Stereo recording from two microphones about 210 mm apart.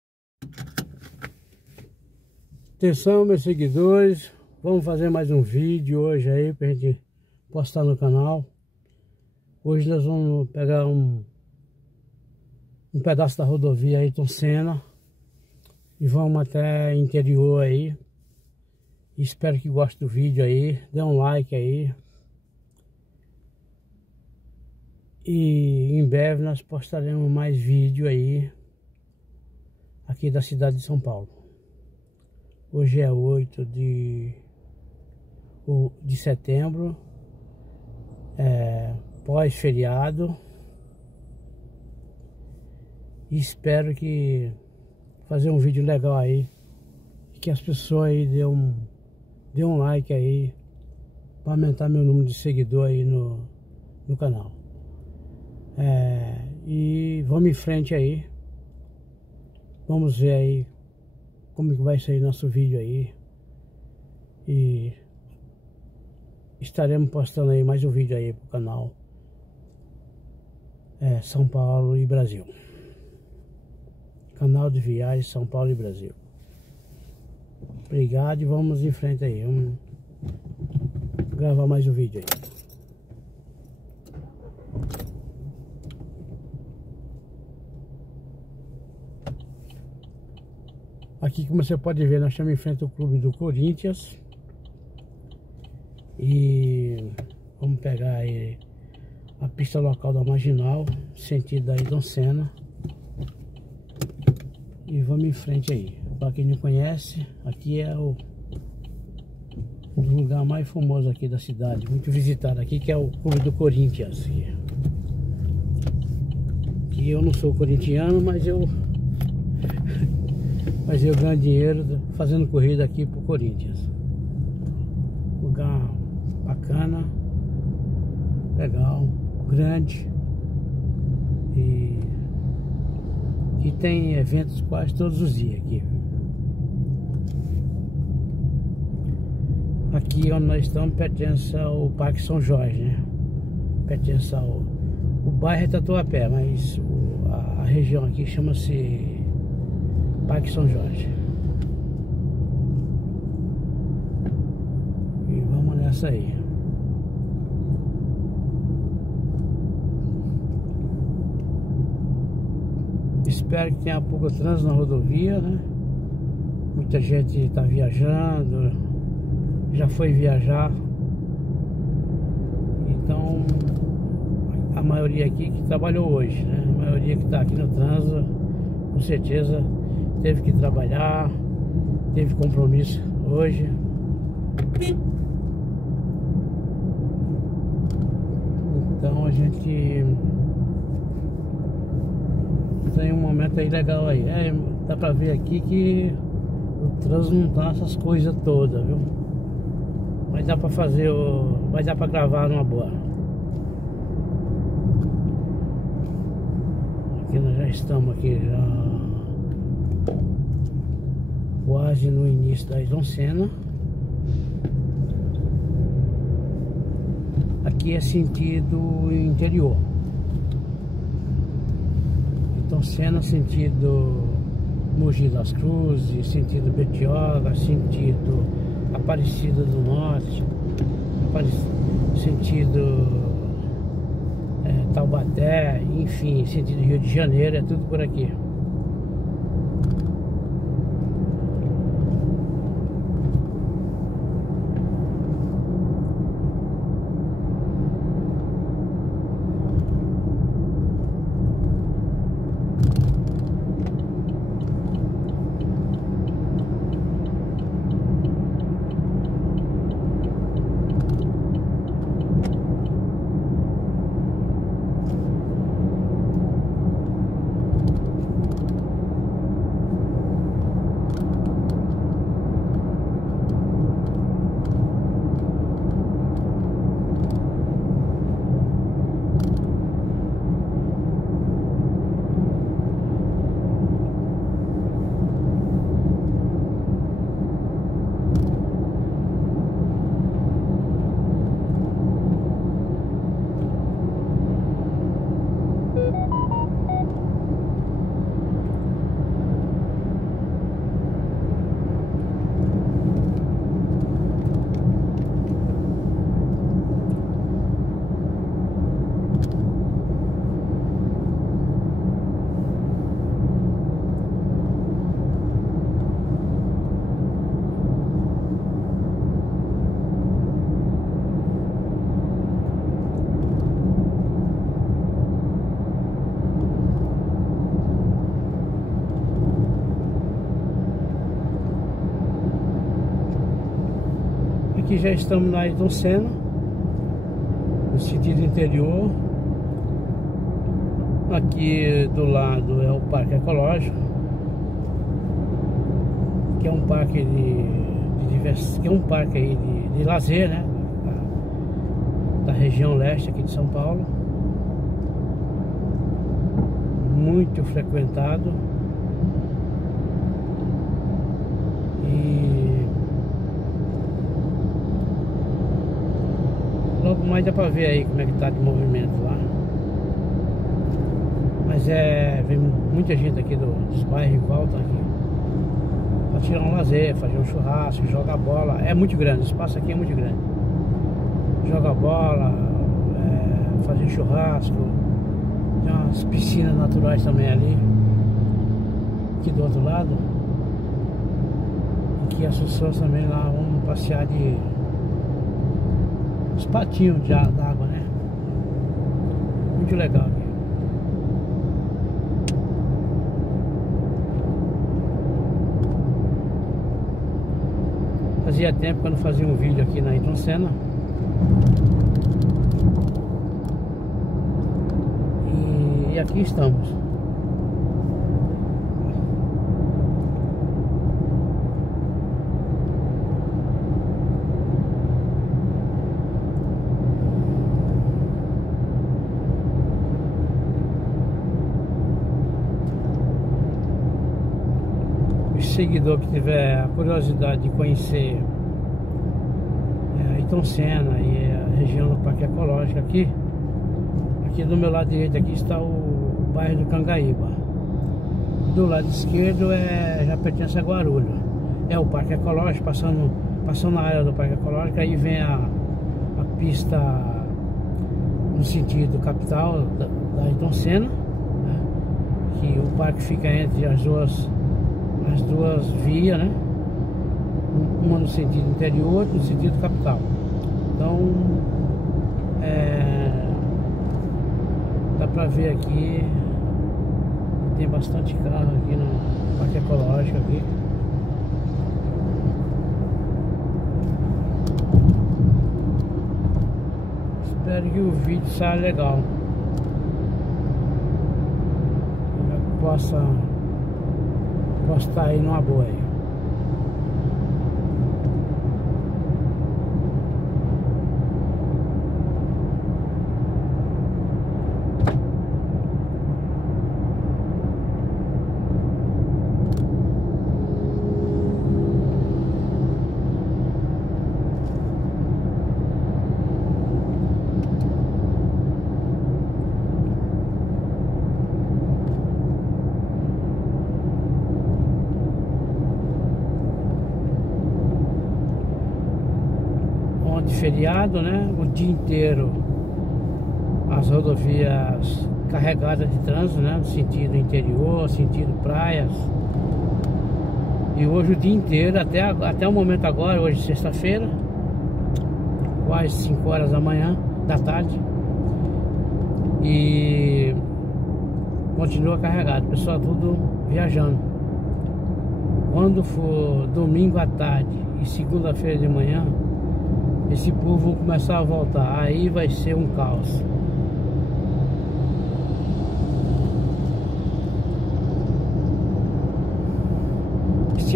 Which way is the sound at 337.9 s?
10° left (ahead or behind).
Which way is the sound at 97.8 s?
10° left (ahead or behind).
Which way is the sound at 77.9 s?
15° left (ahead or behind).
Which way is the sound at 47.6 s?
10° left (ahead or behind).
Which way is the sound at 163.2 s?
10° left (ahead or behind).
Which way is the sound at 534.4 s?
10° left (ahead or behind).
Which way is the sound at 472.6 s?
10° left (ahead or behind).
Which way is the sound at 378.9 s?
10° left (ahead or behind).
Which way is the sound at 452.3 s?
15° left (ahead or behind).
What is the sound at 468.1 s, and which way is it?
Speech, 10° left (ahead or behind).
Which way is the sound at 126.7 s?
10° left (ahead or behind).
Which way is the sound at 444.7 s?
10° left (ahead or behind).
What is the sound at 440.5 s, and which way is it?
Speech, 10° left (ahead or behind).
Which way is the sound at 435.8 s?
10° left (ahead or behind).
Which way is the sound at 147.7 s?
5° left (ahead or behind).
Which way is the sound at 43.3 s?
15° left (ahead or behind).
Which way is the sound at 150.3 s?
10° left (ahead or behind).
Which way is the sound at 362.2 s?
15° left (ahead or behind).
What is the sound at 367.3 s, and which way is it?
Speech, 10° left (ahead or behind).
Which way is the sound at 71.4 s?
10° left (ahead or behind).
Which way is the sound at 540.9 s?
5° left (ahead or behind).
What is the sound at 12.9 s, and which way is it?
Speech, 10° left (ahead or behind).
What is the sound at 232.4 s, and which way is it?
Speech, 5° left (ahead or behind).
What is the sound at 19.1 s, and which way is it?
Speech, 10° left (ahead or behind).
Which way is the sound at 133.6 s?
15° left (ahead or behind).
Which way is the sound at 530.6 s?
10° left (ahead or behind).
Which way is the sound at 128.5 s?
15° left (ahead or behind).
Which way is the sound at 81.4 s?
10° left (ahead or behind).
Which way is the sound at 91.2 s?
10° left (ahead or behind).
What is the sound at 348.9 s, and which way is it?
Speech, 10° left (ahead or behind).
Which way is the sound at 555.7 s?
10° left (ahead or behind).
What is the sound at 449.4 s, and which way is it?
Speech, 15° left (ahead or behind).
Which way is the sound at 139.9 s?
15° left (ahead or behind).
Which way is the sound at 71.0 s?
10° left (ahead or behind).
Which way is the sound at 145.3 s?
10° left (ahead or behind).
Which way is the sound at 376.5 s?
10° left (ahead or behind).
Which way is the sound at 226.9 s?
10° left (ahead or behind).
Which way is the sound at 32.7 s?
10° left (ahead or behind).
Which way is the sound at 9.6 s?
20° left (ahead or behind).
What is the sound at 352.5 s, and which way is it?
Speech, 10° left (ahead or behind).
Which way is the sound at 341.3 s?
10° left (ahead or behind).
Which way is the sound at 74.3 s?
10° left (ahead or behind).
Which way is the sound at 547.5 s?
10° left (ahead or behind).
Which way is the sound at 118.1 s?
20° right (ahead or behind).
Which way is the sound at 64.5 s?
10° left (ahead or behind).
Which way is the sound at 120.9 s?
15° left (ahead or behind).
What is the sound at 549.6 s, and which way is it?
Mantra, 10° left (ahead or behind).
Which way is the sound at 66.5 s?
10° left (ahead or behind).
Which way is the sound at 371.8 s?
10° left (ahead or behind).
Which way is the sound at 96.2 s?
10° left (ahead or behind).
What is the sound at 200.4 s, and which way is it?
Speech, 10° left (ahead or behind).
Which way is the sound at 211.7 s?
10° left (ahead or behind).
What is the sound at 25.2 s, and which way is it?
Speech, 10° left (ahead or behind).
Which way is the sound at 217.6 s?
15° left (ahead or behind).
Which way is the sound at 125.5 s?
10° left (ahead or behind).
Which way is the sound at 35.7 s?
10° left (ahead or behind).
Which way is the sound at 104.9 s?
25° left (ahead or behind).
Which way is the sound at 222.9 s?
15° left (ahead or behind).